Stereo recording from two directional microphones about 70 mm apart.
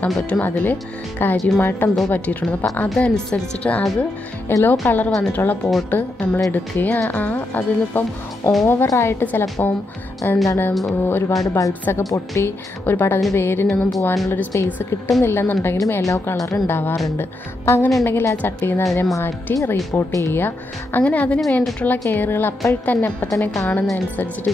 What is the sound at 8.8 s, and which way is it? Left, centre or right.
A woman's voice, left.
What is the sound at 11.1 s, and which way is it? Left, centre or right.
A woman's voice, left.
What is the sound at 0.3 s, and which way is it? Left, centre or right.
A woman's voice, left.